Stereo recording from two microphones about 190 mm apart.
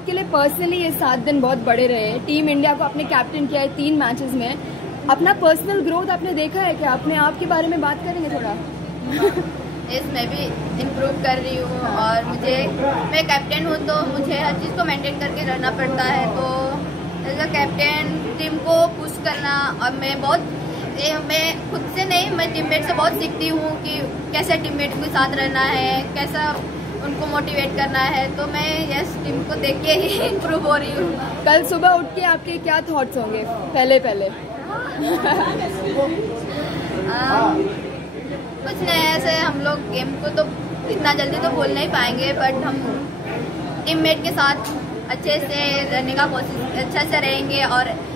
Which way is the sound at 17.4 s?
Centre (ahead or behind).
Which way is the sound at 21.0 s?
Centre (ahead or behind).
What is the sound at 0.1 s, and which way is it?
A woman's voice, 25° left (ahead or behind).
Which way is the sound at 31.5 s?
25° left (ahead or behind).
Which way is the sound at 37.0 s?
10° right (ahead or behind).